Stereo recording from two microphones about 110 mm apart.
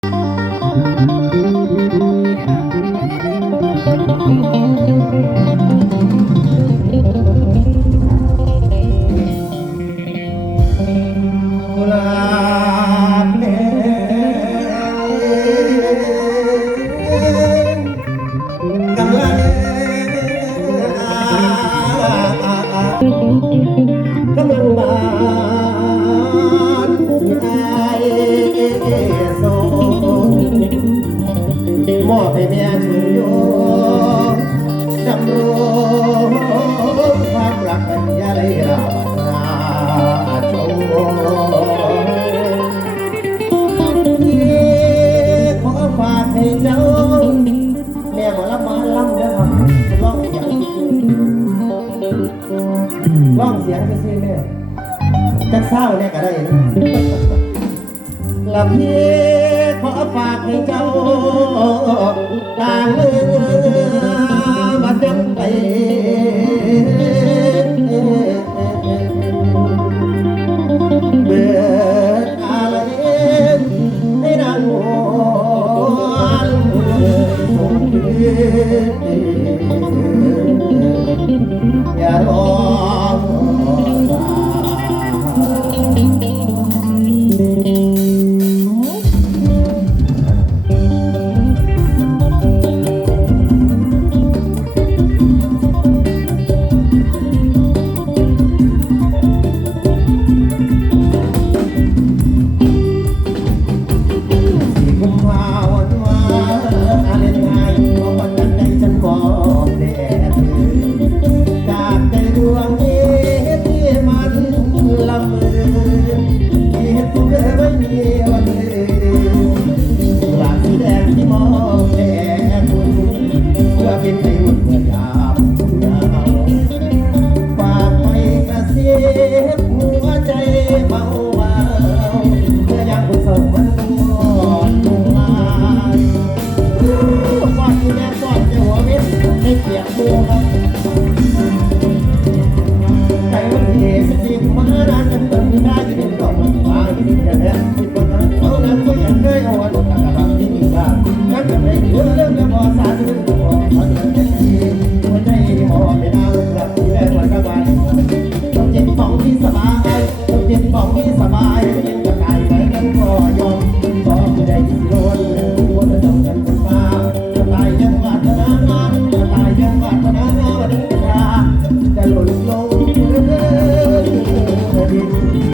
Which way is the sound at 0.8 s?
25° right (ahead or behind).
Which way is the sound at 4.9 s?
30° right (ahead or behind).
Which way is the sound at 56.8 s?
5° right (ahead or behind).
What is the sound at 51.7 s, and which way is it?
Music, 5° right (ahead or behind).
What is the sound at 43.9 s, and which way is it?
Music, 5° right (ahead or behind).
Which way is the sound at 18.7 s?
25° right (ahead or behind).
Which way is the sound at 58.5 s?
5° right (ahead or behind).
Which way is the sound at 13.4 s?
25° right (ahead or behind).